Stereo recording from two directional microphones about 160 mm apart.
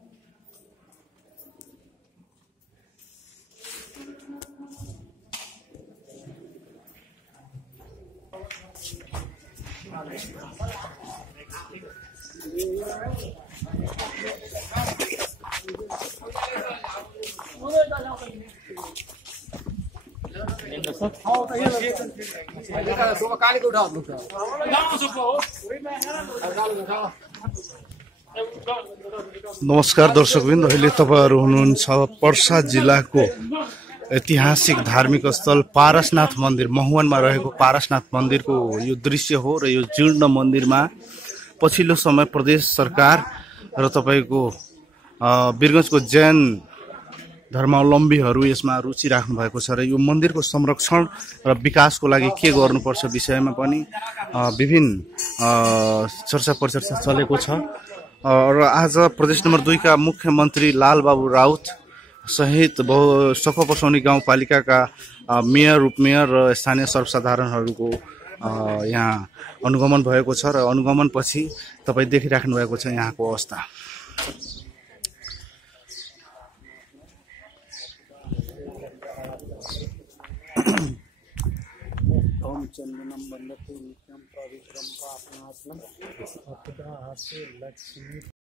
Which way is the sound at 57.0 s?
25° left (ahead or behind).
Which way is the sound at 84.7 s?
25° left (ahead or behind).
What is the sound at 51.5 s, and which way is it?
Speech, 5° right (ahead or behind).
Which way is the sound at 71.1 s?
15° left (ahead or behind).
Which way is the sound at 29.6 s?
Centre (ahead or behind).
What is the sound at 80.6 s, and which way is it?
Sheep, 20° right (ahead or behind).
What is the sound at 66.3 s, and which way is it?
A man's voice, 5° left (ahead or behind).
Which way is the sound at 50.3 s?
25° left (ahead or behind).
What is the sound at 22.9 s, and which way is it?
Speech, 15° right (ahead or behind).